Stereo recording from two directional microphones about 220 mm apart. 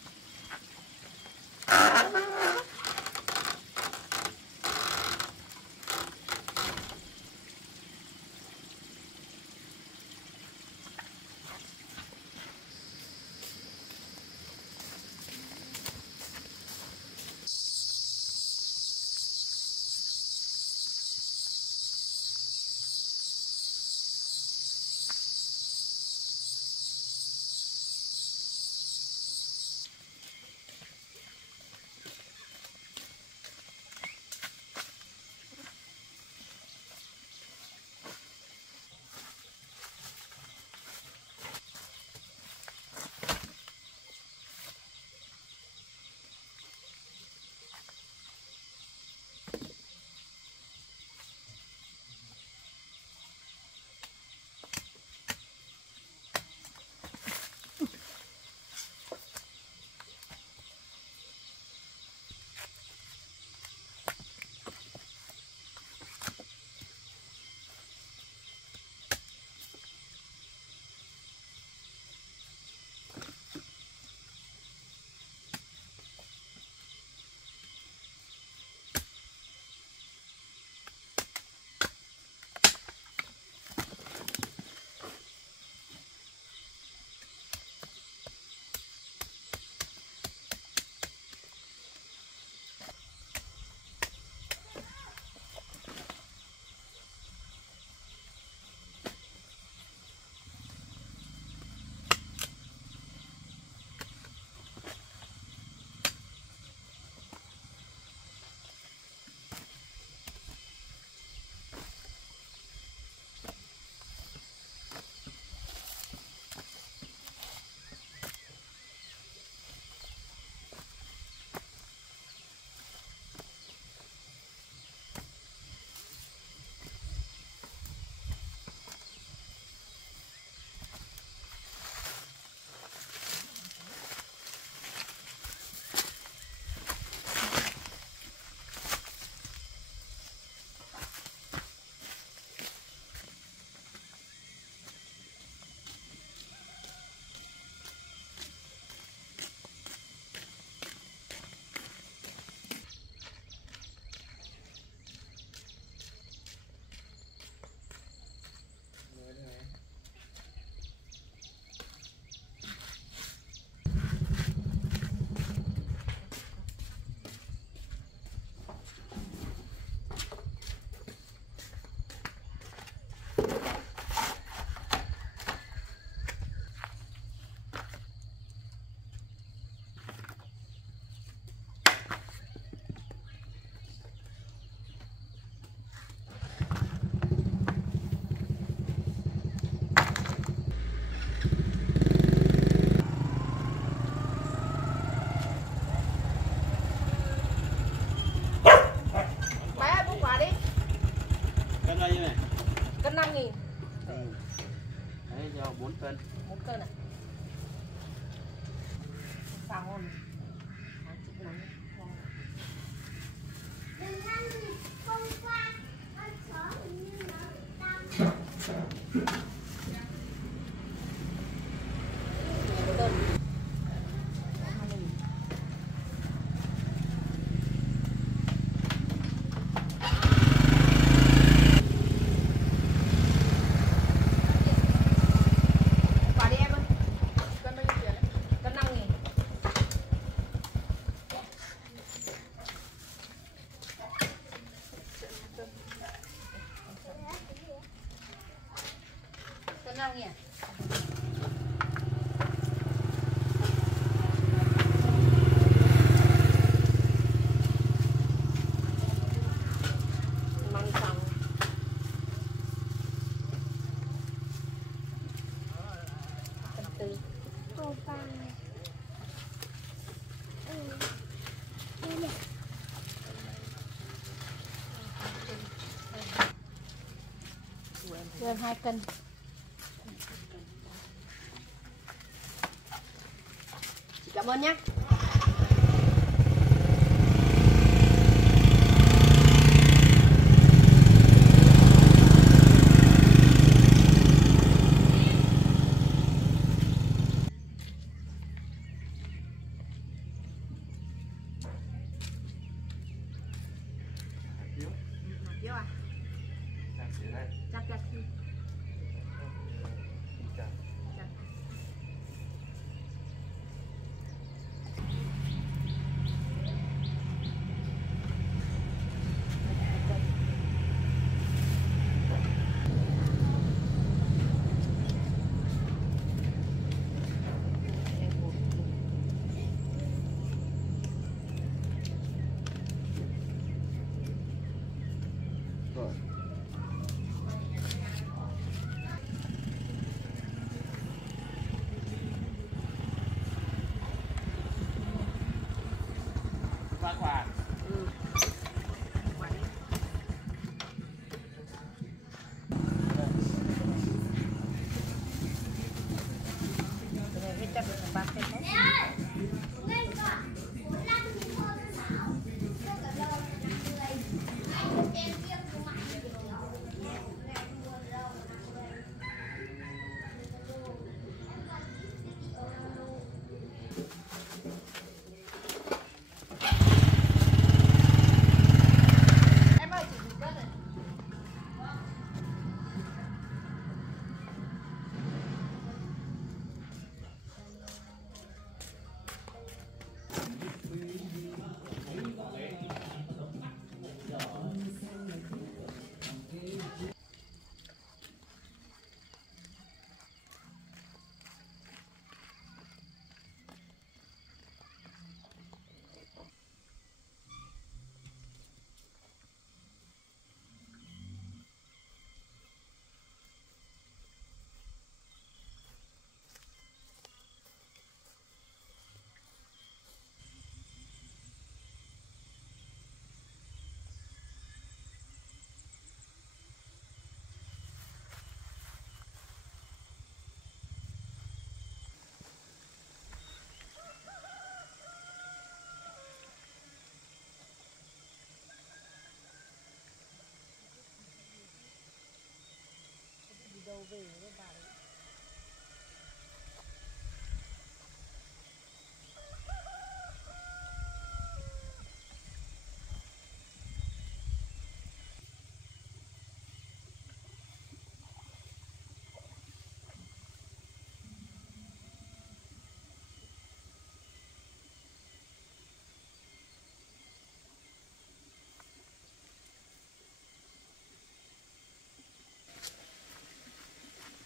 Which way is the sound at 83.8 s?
10° right (ahead or behind).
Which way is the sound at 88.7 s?
5° right (ahead or behind).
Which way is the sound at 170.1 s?
20° left (ahead or behind).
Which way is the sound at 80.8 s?
10° right (ahead or behind).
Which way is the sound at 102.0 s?
5° right (ahead or behind).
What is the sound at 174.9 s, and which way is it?
Typewriter, 5° right (ahead or behind).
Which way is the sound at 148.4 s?
15° right (ahead or behind).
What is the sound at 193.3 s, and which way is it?
Vehicle, 15° right (ahead or behind).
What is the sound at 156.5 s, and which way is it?
Music, 5° right (ahead or behind).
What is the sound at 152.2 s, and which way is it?
Music, 25° left (ahead or behind).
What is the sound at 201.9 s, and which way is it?
Vehicle, 30° right (ahead or behind).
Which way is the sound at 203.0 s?
15° left (ahead or behind).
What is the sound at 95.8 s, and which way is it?
Bird flight, 5° left (ahead or behind).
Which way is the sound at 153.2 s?
Centre (ahead or behind).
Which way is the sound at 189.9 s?
5° right (ahead or behind).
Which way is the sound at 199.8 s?
15° left (ahead or behind).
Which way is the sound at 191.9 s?
60° right (ahead or behind).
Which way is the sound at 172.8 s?
Centre (ahead or behind).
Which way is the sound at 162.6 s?
25° right (ahead or behind).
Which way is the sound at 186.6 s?
Centre (ahead or behind).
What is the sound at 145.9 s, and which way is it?
Music, 20° right (ahead or behind).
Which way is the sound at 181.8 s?
5° right (ahead or behind).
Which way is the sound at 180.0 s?
5° right (ahead or behind).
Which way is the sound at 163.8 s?
5° right (ahead or behind).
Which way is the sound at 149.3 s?
10° right (ahead or behind).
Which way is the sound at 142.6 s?
35° right (ahead or behind).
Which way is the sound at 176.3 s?
5° right (ahead or behind).